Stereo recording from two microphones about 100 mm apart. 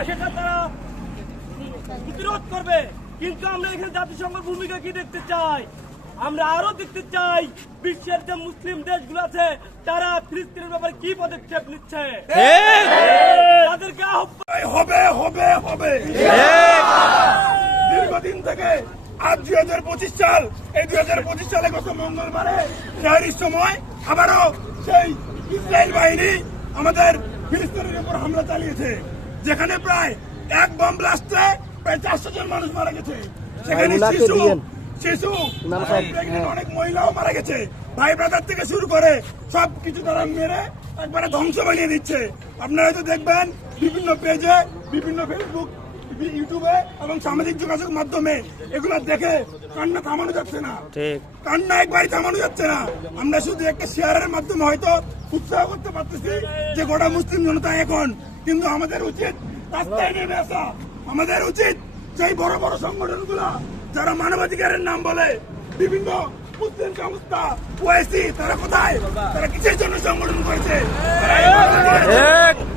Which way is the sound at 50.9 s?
Centre (ahead or behind).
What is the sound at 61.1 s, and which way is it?
A man's voice, 35° right (ahead or behind).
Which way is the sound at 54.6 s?
25° right (ahead or behind).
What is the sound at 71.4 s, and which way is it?
Speech, 15° left (ahead or behind).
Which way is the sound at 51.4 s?
20° right (ahead or behind).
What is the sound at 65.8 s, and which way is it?
Speech, 5° right (ahead or behind).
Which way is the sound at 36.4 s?
20° right (ahead or behind).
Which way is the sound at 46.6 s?
20° right (ahead or behind).